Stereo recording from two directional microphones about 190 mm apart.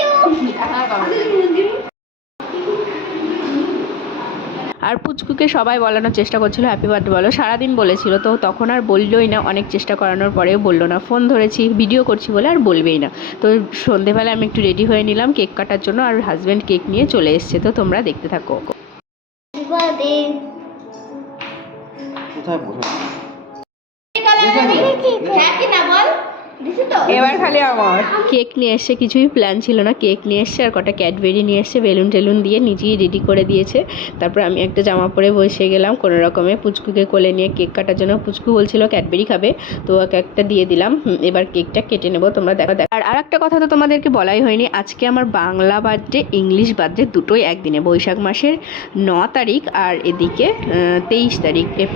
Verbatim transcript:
আর পুচকুকে সবাই বলানোর চেষ্টা করছিল হ্যাপি বার্থডে বলো, সারাদিন বলেছিল, তো তখন আর বললোই না, অনেক চেষ্টা করানোর পরেও বললো না। ফোন ধরেছি ভিডিও করছি বলে আর বলবেই না। তো সন্ধেবেলায় আমি একটু রেডি হয়ে নিলাম কেক কাটার জন্য, আর হাজব্যান্ড কেক নিয়ে চলে এসছে, তো তোমরা দেখতে থাকো। এবার খালি আমার কেক নিয়ে এসছে, কিছুই প্ল্যান ছিল না, কেক নিয়ে এসছে আর কটা ক্যাডবেরি নিয়ে এসছে, বেলুন টেলুন দিয়ে নিজেই রেডি করে দিয়েছে। তারপর আমি একটা জামা পরে বসে গেলাম কোনো রকমে পুচকুকে কোলে নিয়ে কেক কাটার জন্য। পুচকু বলছিল ক্যাডবেরি খাবে, তো ওকে একটা দিয়ে দিলাম। এবার কেকটা কেটে নেবো, তোমরা দেখো। আর আর একটা কথা তো তোমাদেরকে বলাই হয়নি, আজকে আমার বাংলা বার্থডে ইংলিশ বার্থডে দুটোই একদিনে, বৈশাখ মাসের ন তারিখ আর এদিকে তেইশ তারিখ।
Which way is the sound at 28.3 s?
55° left (ahead or behind).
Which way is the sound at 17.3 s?
50° left (ahead or behind).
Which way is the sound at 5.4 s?
50° left (ahead or behind).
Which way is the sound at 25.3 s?
50° right (ahead or behind).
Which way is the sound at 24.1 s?
60° right (ahead or behind).